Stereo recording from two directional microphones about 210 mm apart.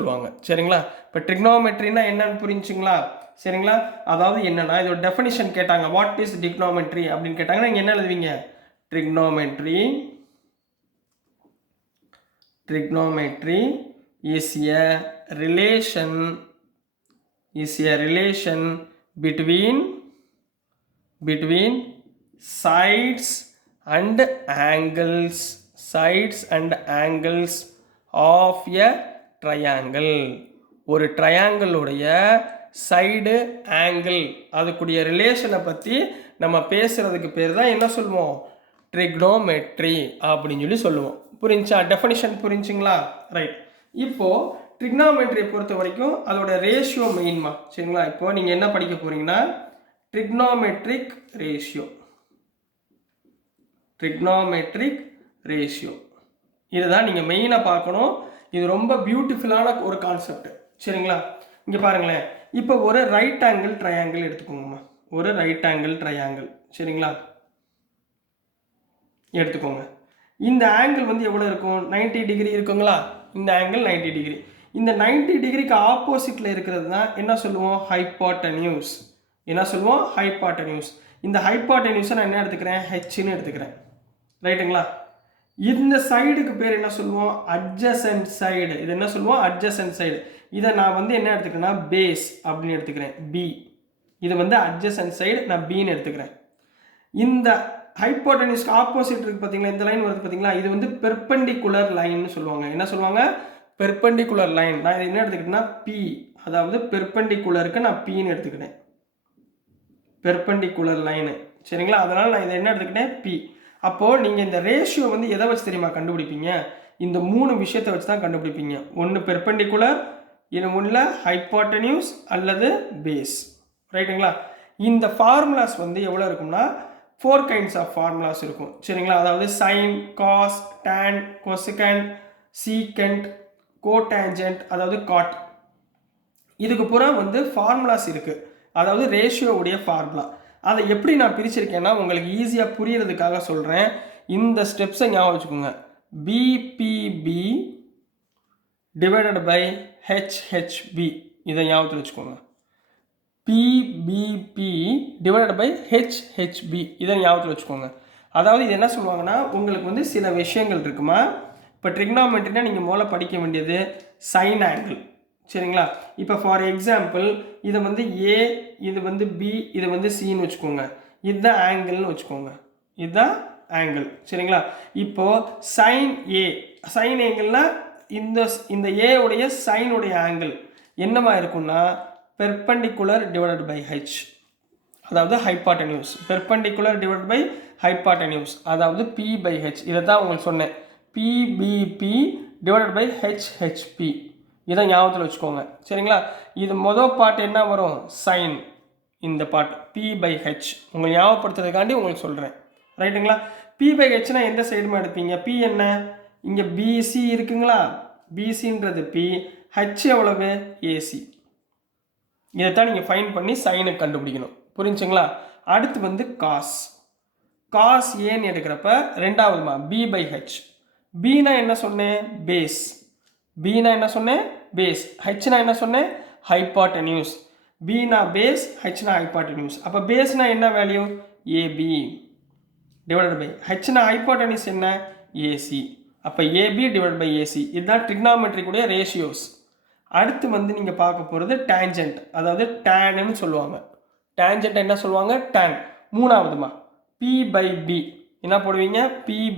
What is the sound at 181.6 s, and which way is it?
Speech, 40° right (ahead or behind).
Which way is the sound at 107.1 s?
45° right (ahead or behind).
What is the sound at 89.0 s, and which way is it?
Speech, 40° right (ahead or behind).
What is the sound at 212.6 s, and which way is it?
Speech, 35° right (ahead or behind).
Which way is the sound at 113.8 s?
40° right (ahead or behind).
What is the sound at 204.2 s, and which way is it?
Speech, 40° right (ahead or behind).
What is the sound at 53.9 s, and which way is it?
Speech, 50° right (ahead or behind).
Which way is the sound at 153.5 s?
25° right (ahead or behind).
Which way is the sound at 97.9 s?
40° right (ahead or behind).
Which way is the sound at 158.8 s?
40° right (ahead or behind).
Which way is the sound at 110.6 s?
45° right (ahead or behind).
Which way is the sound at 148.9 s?
40° right (ahead or behind).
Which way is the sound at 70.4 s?
40° right (ahead or behind).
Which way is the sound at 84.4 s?
45° right (ahead or behind).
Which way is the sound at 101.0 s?
45° right (ahead or behind).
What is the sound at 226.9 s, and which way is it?
Speech, 25° right (ahead or behind).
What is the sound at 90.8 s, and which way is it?
Speech, 40° right (ahead or behind).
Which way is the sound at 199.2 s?
35° right (ahead or behind).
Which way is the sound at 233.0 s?
35° right (ahead or behind).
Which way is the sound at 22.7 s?
50° right (ahead or behind).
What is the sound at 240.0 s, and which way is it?
Speech, 35° right (ahead or behind).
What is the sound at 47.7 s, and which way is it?
Speech, 55° right (ahead or behind).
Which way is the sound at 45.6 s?
50° right (ahead or behind).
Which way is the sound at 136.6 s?
45° right (ahead or behind).